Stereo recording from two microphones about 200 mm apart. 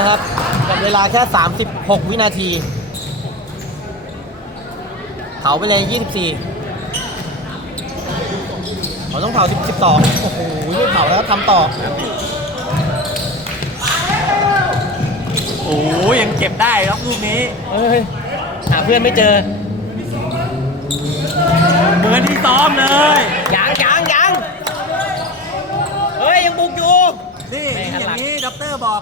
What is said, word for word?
ครับกับเวลาแค่สามสิบหกวินาทีเผาไปเลยยี่สิบสี่เขาต้องเผาสิบสองโอ้โหไม่เผาแล้วทำต่อโอ้ยยังเก็บได้ครับลูกนี้เอ้ยหาเพื่อนไม่เจอเหมือนที่ซ้อมเลยยังยังยังเฮ้ยยังบุกอยู่นี่อย่างนี้ด็อกเตอร์บอก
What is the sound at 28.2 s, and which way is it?
Basketball bounce, 15° right (ahead or behind).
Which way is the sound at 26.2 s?
40° left (ahead or behind).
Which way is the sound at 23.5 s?
40° left (ahead or behind).